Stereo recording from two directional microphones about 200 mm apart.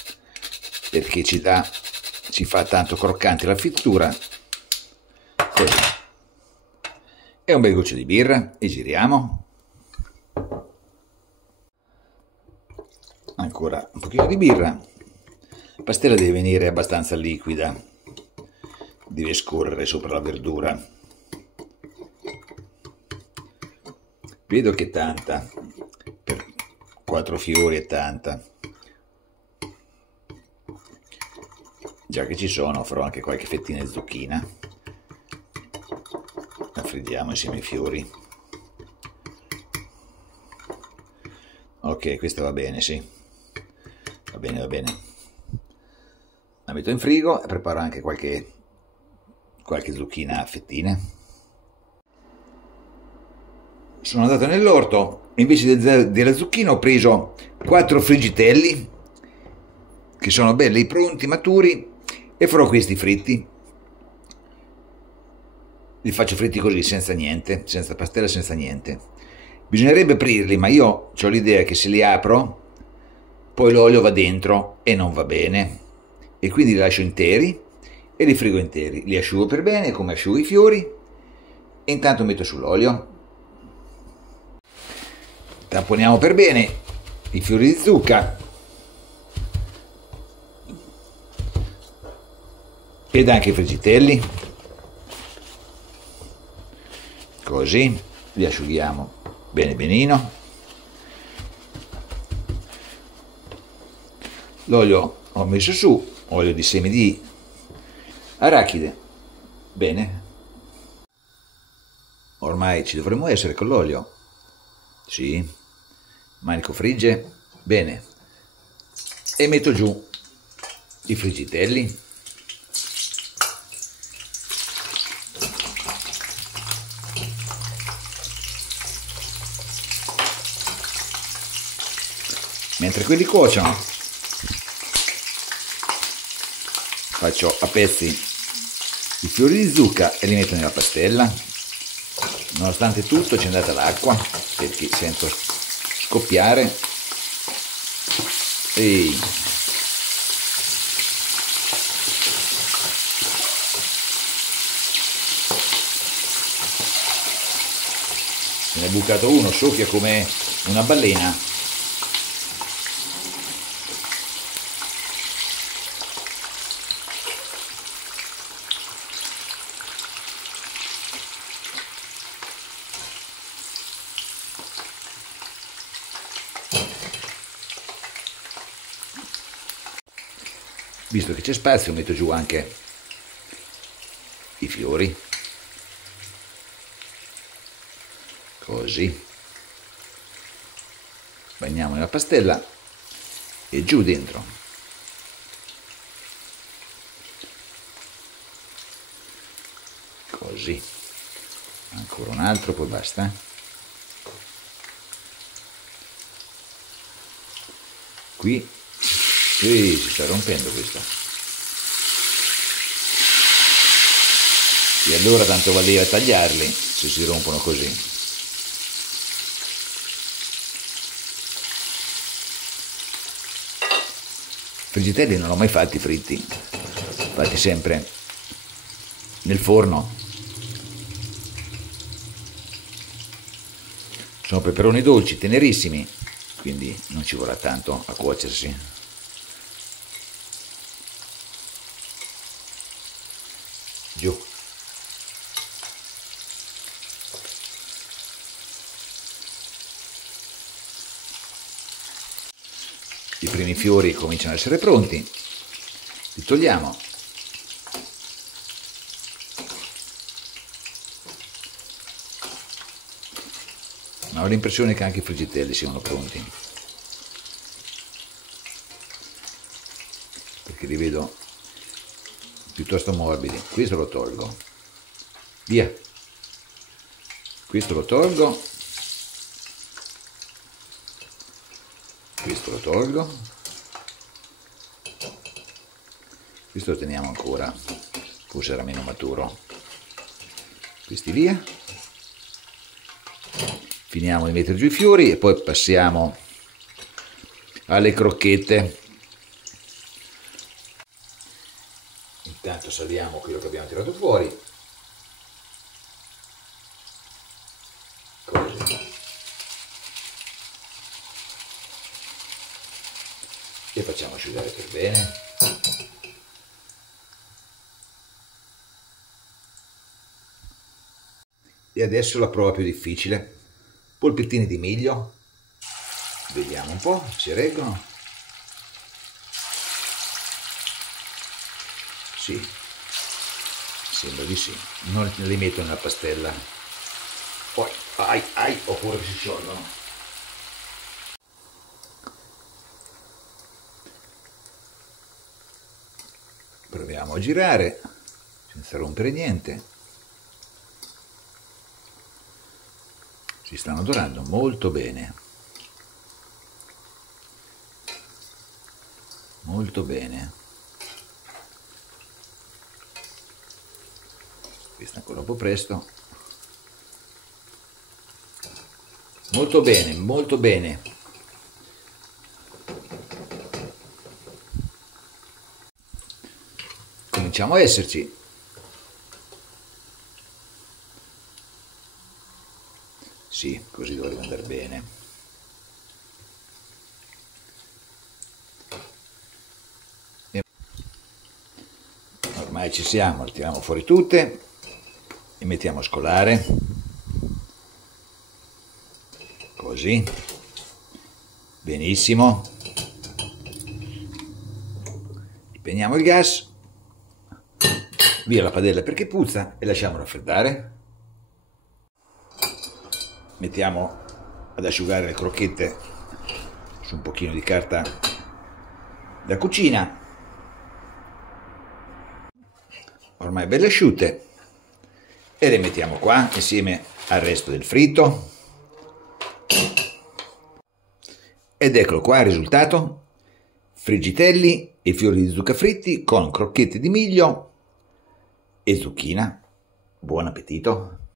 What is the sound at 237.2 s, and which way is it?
Speech, 45° right (ahead or behind).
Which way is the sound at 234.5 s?
35° right (ahead or behind).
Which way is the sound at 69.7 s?
40° right (ahead or behind).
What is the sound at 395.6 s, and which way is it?
Speech, 35° right (ahead or behind).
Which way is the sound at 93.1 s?
35° right (ahead or behind).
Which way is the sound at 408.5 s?
30° right (ahead or behind).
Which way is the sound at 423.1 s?
50° right (ahead or behind).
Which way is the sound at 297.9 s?
45° right (ahead or behind).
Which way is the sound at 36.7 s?
40° right (ahead or behind).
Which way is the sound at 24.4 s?
50° right (ahead or behind).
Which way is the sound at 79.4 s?
20° right (ahead or behind).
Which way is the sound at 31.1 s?
45° right (ahead or behind).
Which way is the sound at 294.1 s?
45° right (ahead or behind).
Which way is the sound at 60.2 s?
50° right (ahead or behind).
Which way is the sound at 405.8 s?
40° right (ahead or behind).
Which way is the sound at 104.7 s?
45° right (ahead or behind).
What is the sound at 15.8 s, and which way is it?
Speech, 35° right (ahead or behind).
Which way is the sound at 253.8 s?
55° right (ahead or behind).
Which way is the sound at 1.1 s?
45° right (ahead or behind).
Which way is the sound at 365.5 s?
50° right (ahead or behind).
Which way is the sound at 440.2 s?
15° right (ahead or behind).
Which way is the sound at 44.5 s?
35° right (ahead or behind).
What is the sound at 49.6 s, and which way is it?
Speech, 30° right (ahead or behind).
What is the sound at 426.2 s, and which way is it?
Speech, 50° right (ahead or behind).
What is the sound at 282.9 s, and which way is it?
Speech, 45° right (ahead or behind).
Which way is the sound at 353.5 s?
45° right (ahead or behind).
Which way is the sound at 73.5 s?
40° right (ahead or behind).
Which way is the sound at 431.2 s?
40° right (ahead or behind).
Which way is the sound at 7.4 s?
45° right (ahead or behind).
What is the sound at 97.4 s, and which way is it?
Speech, 40° right (ahead or behind).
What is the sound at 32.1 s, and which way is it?
Speech, 40° right (ahead or behind).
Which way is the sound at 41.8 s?
40° right (ahead or behind).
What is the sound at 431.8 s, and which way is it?
Speech, 45° right (ahead or behind).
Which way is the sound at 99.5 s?
30° right (ahead or behind).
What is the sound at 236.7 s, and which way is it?
Speech, 35° right (ahead or behind).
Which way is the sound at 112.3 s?
50° right (ahead or behind).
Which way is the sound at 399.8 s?
35° right (ahead or behind).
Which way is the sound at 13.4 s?
30° right (ahead or behind).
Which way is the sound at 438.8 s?
25° right (ahead or behind).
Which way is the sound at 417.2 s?
45° right (ahead or behind).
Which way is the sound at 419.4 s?
40° right (ahead or behind).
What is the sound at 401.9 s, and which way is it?
Speech, 35° right (ahead or behind).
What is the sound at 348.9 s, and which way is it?
Speech, 45° right (ahead or behind).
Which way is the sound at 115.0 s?
45° right (ahead or behind).